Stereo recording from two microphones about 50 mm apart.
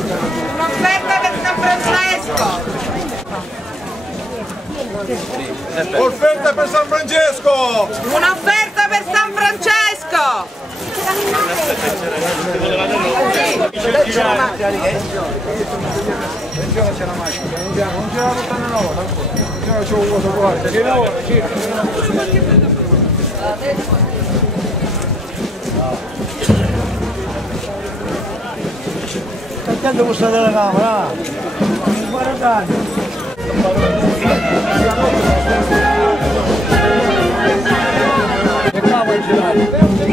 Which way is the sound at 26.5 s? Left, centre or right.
Centre.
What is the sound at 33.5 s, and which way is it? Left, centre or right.
Music, centre.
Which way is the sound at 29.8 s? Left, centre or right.
Centre.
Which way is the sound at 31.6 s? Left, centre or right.
Centre.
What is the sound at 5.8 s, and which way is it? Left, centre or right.
A man's voice, centre.